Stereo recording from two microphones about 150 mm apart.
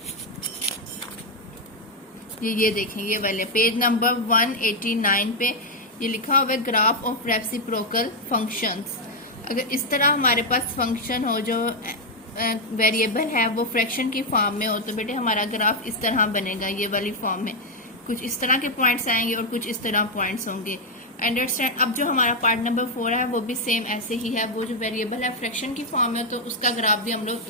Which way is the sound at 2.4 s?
70° left (ahead or behind).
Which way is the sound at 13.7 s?
70° left (ahead or behind).